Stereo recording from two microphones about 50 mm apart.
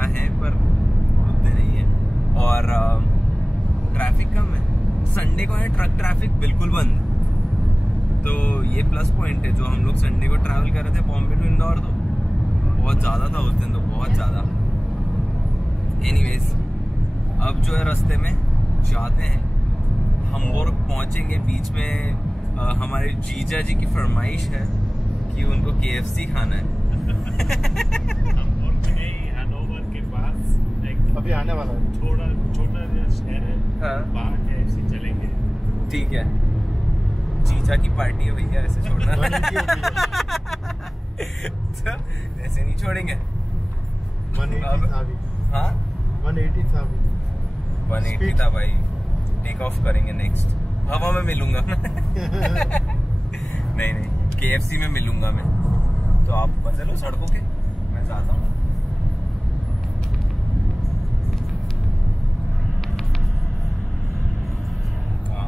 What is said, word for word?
है पर रुकते नहीं है, और ट्रैफिक कम है। संडे को है ट्रक ट्रैफिक बिल्कुल बंद, तो ये प्लस पॉइंट है। जो हम लोग संडे को ट्रैवल कर रहे थे बॉम्बे टू इंदौर, तो बहुत ज़्यादा था उस दिन, तो बहुत ज़्यादा। एनीवेज अब जो है रास्ते में जाते हैं, हम्बुर्ग पहुँचेंगे। बीच में आ, हमारे जीजा जी की फरमाइश है कि उनको के एफ सी खाना है। हनोवर के पास अभी आने वाला है, थोड़ा छोटा शहर है, वहाँ के एफ सी चलेंगे। ठीक है, जीजा की पार्टी है भैया, ऐसे छोड़ना तो ऐसे नहीं छोड़ेंगे। अब हाँ वन एटी था, वन एटी था भाई। टेक ऑफ करेंगे नेक्स्ट, हवा में मिलूंगा नहीं नहीं के एफ सी में मिलूंगा मैं। तो आप बचलो सड़कों के, मैं जाता हूँ।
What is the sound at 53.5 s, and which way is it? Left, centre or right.
Vehicle, left.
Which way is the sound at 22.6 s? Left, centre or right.
Left.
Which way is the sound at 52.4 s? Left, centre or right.
Centre.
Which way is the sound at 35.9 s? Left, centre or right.
Centre.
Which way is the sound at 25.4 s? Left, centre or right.
Centre.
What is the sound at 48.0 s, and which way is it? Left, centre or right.
Speech, centre.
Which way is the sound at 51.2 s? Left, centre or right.
Left.